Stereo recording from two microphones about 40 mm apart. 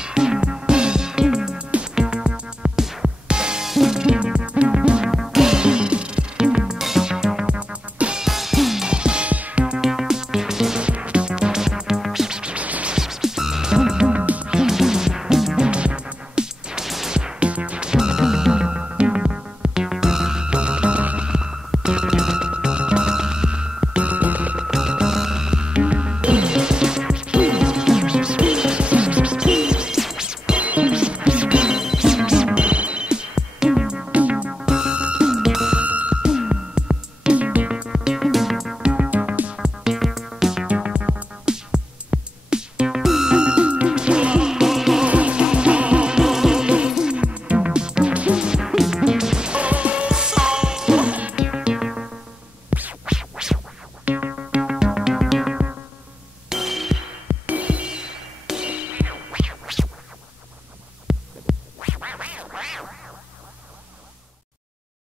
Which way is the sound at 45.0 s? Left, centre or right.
Right.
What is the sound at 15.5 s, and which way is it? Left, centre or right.
Music, right.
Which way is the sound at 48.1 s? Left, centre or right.
Right.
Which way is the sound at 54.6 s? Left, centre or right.
Centre.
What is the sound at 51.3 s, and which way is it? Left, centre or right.
Music, right.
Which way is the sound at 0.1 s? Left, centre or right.
Centre.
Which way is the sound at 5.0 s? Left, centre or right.
Centre.